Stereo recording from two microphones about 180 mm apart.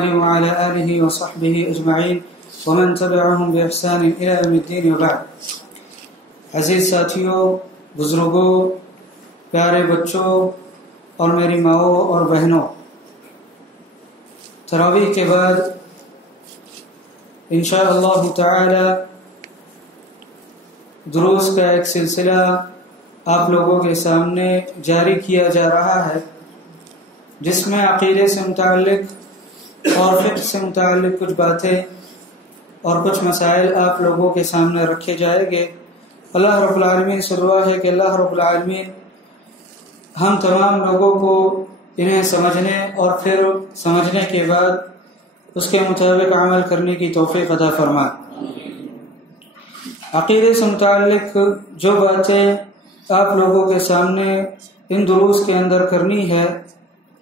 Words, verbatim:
وعلى آله وصحبه أجمعين ومن تبعهم بإحسان إلى يوم الدين وبعد. عزیز ساتھیوں، بزرگوں، پیارے بچوں اور میری ماؤں اور بہنوں، تراویح کے بعد انشاءاللہ تعالی دروس کا ایک سلسلہ آپ لوگوں کے سامنے جاری کیا جا رہا ہے، جس میں عقیدے سے متعلق اور فقہ سے متعلق کچھ باتیں اور کچھ مسائل آپ لوگوں کے سامنے رکھے جائیں گے۔ اللہ رب العالمین سے دعا ہے کہ اللہ رب العالمین ہم تمام لوگوں کو انہیں سمجھنے اور پھر سمجھنے کے بعد اس کے مطابق عمل کرنے کی توفیق عطا فرمائے۔ عقیدے سے متعلق جو باتیں آپ لوگوں کے سامنے ان دروس کے اندر کرنی ہے،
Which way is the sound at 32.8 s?
45° left (ahead or behind).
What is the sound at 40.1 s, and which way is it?
Speech, 35° left (ahead or behind).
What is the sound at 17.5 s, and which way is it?
Speech, 40° left (ahead or behind).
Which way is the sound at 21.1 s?
40° left (ahead or behind).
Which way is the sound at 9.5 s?
40° left (ahead or behind).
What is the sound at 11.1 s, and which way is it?
Speech, 35° left (ahead or behind).